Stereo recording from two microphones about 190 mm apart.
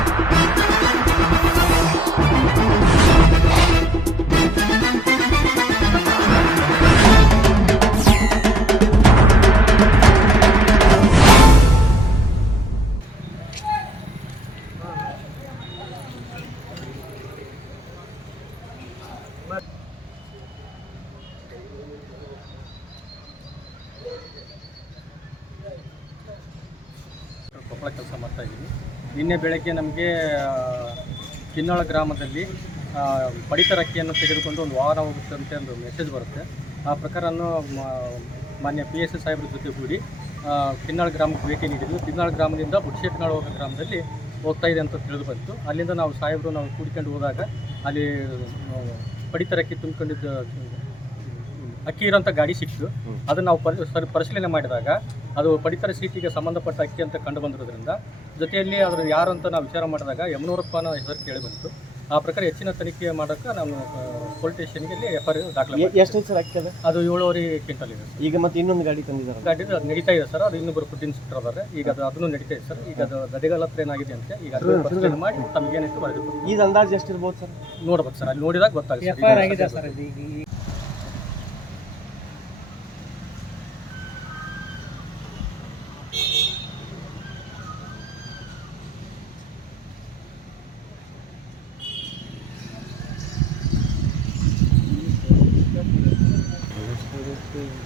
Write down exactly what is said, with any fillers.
ಕೊಪ್ಪಳ ಕೆಲಸ ಮಾಡ್ತಾ ಇದ್ದೀವಿ. ನಿನ್ನೆ ಬೆಳಗ್ಗೆ ನಮಗೆ ಕಿನ್ನೋಳ ಗ್ರಾಮದಲ್ಲಿ ಪಡಿತರ ಅಕ್ಕಿಯನ್ನು ತೆಗೆದುಕೊಂಡು ಒಂದು ವಾರ ಹೋಗುತ್ತಂತೆ ಒಂದು ಮೆಸೇಜ್ ಬರುತ್ತೆ. ಆ ಪ್ರಕಾರವನ್ನು ಮಾನ್ಯ ಪಿ ಎಸ್ ಸಾಹೇಬ್ರ ಜೊತೆಗೂಡಿ ಕಿನ್ನಾಳ ಗ್ರಾಮಕ್ಕೆ ಭೇಟಿ ನೀಡಿದ್ವಿ. ಕಿನ್ನಾಳ ಗ್ರಾಮದಿಂದ ಬುಡ್ಶೆಟ್ನಾಳ ಹೋಗೋ ಗ್ರಾಮದಲ್ಲಿ ಹೋಗ್ತಾ ಇದೆ ಅಂತ ತಿಳಿದು ಬಂತು. ಅಲ್ಲಿಂದ ನಾವು ಸಾಹೇಬರು ನಾವು ಕೂಡಿಕೊಂಡು ಹೋದಾಗ ಅಲ್ಲಿ ಪಡಿತರ ಅಕ್ಕಿ ತುಂಬಿಕೊಂಡಿದ್ದ ಅಕ್ಕಿ ಇರೋಂಥ ಗಾಡಿ ಸಿಕ್ತು. ಅದನ್ನು ನಾವು ಪರಿ ಪರಿಶೀಲನೆ ಮಾಡಿದಾಗ ಅದು ಪಡಿತರ ಸೀಟಿಗೆ ಸಂಬಂಧಪಟ್ಟ ಅಕ್ಕಿ ಅಂತ ಕಂಡು ಬಂದಿರೋದ್ರಿಂದ ಜೊತೆಯಲ್ಲಿ ಅದ್ರ ಯಾರು ಅಂತ ನಾವು ವಿಚಾರ ಮಾಡಿದಾಗ ಯಮನೂರಪ್ಪನ ಹೆಸರು ಕೇಳಿ ಬಂತು. ಆ ಪ್ರಕಾರ ಹೆಚ್ಚಿನ ತನಿಖೆ ಮಾಡೋಕ್ಕೆ ನಾನು ಪೊಲೀಸ್ ಸ್ಟೇಷನ್ಗೆ ಎಫ್ ಐ ಆರ್ ದಾಖಲೆ. ಎಷ್ಟು ಸರ್ ಅಕ್ಕಿ ಅದು ಏಳುವರೆ ಕ್ವಿಂಟಲ್ ಇದೆ ಈಗ. ಮತ್ತೆ ಇನ್ನೊಂದು ಗಾಡಿ ತಂದಿದ್ದಾರೆ, ಗಾಡಿ ಅದು ನಡೀತಾ ಇದೆ ಸರ್. ಅದು ಇನ್ನೊಬ್ಬರು ಫುಡ್ ಇನ್ಸ್ಪೆಕ್ಟರ್ ಅದಾರೆ, ಈಗ ಅದು ಅದನ್ನು ನಡೀತಾ ಇದೆ ಸರ್. ಈಗ ಅದು ಗದೆಗಾಲ ಹತ್ರ ಏನಾಗಿದೆ ಅಂತ ಈಗ ಪರಿಶೀಲನೆ ಮಾಡಿ ತಮಗೇನಿತ್ತು ವರದಿ. ಈಗ ಅಂದಾಜು ಎಷ್ಟಿರ್ಬೋದು ಸರ್? ನೋಡ್ಬೇಕು ಸರ್, ಅಲ್ಲಿ ನೋಡಿದಾಗ ಗೊತ್ತಾಗುತ್ತೆ.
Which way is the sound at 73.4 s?
5° left (ahead or behind).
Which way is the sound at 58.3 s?
5° left (ahead or behind).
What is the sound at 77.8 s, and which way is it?
Speech, 5° left (ahead or behind).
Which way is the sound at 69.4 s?
5° left (ahead or behind).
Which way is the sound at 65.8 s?
40° right (ahead or behind).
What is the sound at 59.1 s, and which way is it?
Speech, 5° left (ahead or behind).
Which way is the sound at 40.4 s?
5° left (ahead or behind).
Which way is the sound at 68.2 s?
35° right (ahead or behind).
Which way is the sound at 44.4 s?
5° left (ahead or behind).